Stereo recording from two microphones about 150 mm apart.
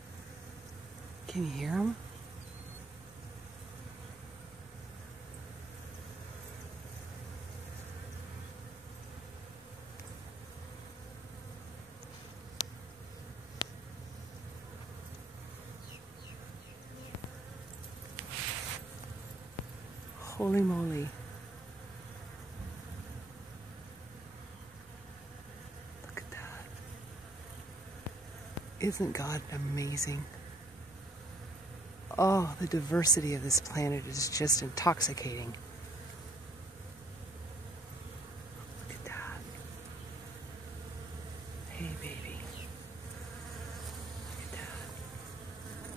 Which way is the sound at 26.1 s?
15° left (ahead or behind).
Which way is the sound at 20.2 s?
20° left (ahead or behind).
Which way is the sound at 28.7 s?
25° left (ahead or behind).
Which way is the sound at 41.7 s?
10° left (ahead or behind).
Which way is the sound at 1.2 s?
Centre (ahead or behind).